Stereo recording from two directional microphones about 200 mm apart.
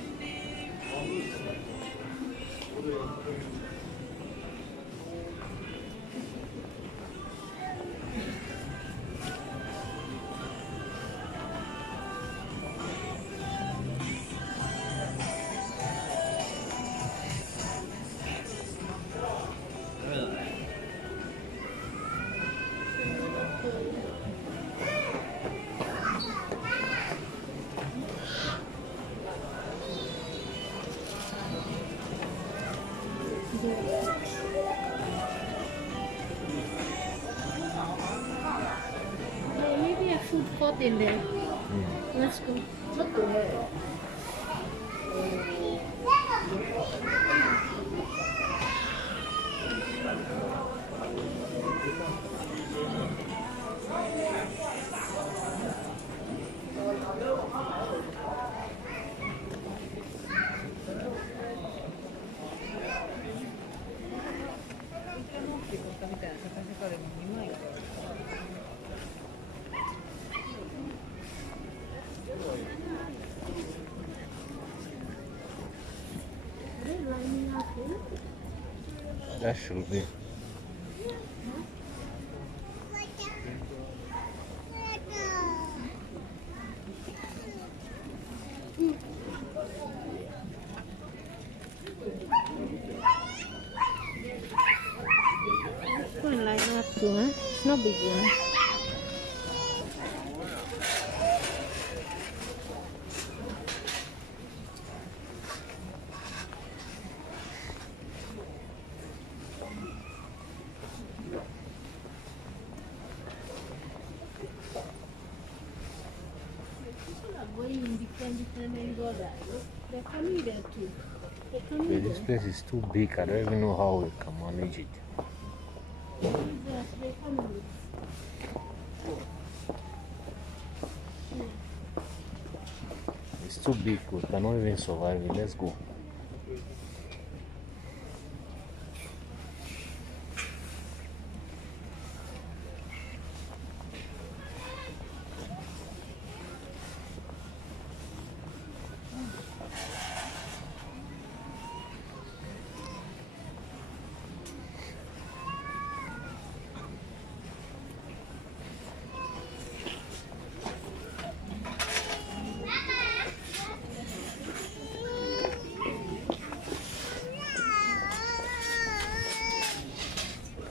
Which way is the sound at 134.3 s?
20° left (ahead or behind).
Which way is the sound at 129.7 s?
50° right (ahead or behind).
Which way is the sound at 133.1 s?
35° right (ahead or behind).